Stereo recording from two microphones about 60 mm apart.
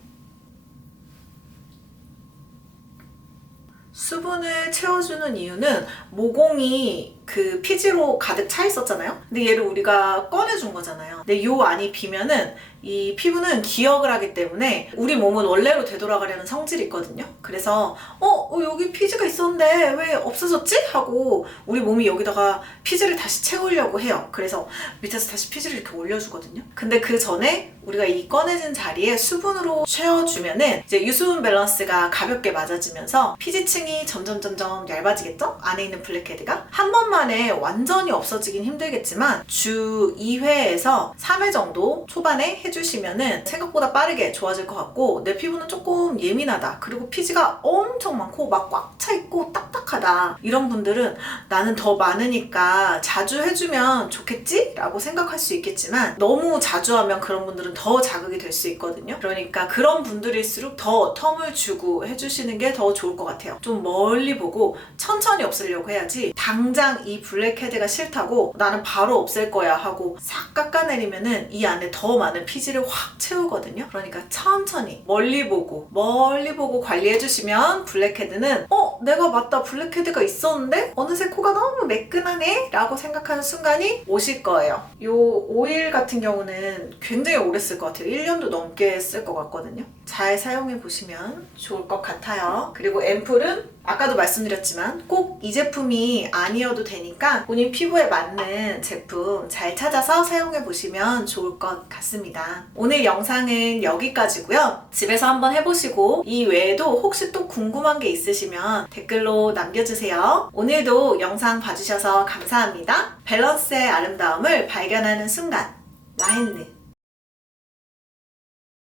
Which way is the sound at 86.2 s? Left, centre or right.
Centre.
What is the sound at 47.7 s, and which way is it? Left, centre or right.
Speech, centre.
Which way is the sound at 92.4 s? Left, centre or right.
Centre.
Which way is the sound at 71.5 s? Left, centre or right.
Centre.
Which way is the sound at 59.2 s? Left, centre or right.
Centre.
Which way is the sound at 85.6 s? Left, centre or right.
Left.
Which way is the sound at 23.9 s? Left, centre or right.
Centre.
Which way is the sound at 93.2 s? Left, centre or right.
Left.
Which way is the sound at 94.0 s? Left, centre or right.
Centre.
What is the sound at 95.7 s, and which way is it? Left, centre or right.
A woman's voice, centre.